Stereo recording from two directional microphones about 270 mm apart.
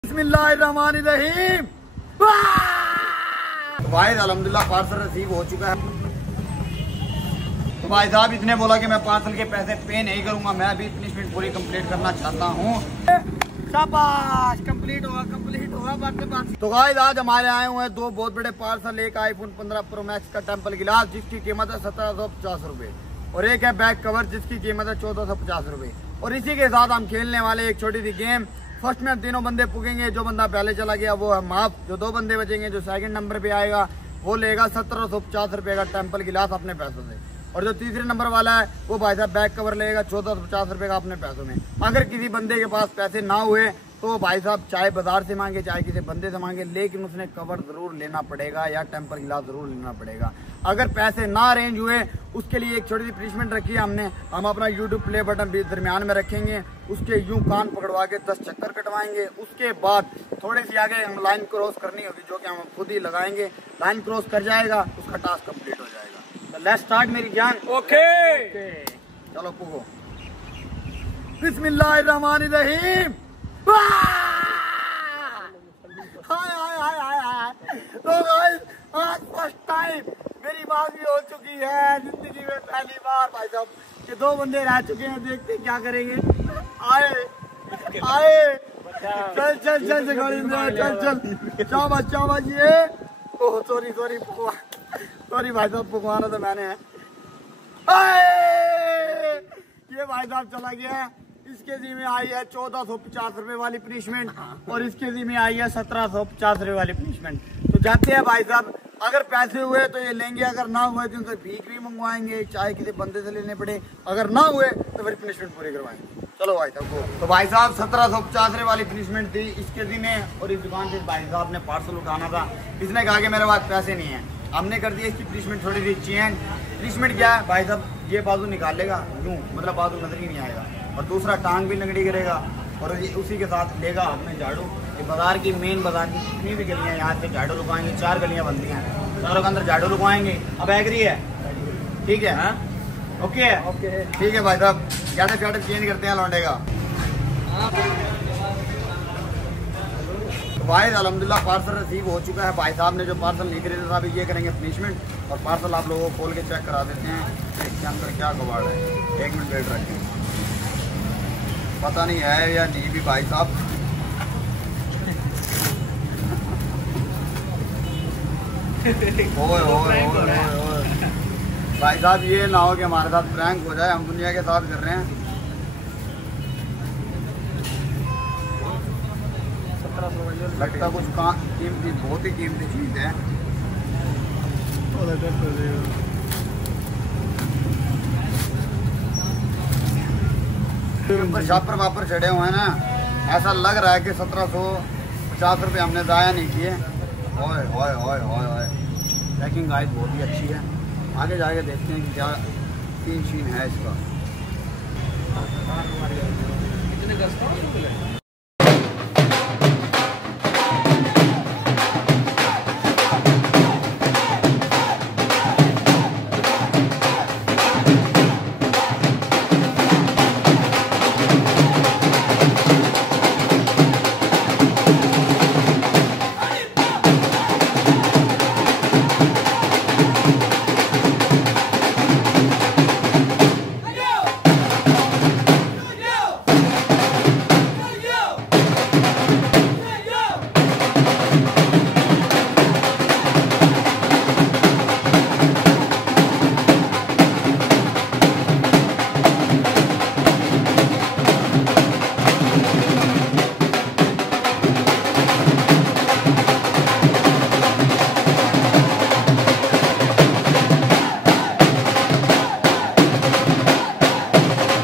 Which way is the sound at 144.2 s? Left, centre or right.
Centre.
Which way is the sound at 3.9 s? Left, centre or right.
Centre.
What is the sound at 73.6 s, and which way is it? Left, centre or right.
Screaming, centre.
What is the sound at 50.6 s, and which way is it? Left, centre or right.
A man's voice, centre.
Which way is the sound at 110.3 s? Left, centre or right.
Centre.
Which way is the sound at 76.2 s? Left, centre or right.
Centre.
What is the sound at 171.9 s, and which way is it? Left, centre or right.
Speech, centre.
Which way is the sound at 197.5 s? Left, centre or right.
Centre.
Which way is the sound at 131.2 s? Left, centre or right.
Centre.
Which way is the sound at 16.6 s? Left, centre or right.
Centre.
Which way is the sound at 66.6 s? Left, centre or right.
Centre.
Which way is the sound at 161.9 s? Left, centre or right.
Centre.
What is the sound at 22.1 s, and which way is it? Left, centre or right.
A man's voice, centre.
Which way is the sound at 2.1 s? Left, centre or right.
Centre.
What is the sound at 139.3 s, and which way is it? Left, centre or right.
Speech, centre.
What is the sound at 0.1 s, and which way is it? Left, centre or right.
A man's voice, centre.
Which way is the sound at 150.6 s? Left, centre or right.
Centre.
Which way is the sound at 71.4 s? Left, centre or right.
Centre.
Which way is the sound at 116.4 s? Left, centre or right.
Centre.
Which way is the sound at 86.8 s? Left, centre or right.
Centre.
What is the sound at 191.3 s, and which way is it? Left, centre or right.
Speech, centre.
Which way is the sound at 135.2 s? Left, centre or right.
Centre.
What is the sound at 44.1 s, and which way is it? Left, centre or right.
A man's voice, centre.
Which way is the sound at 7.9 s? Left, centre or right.
Centre.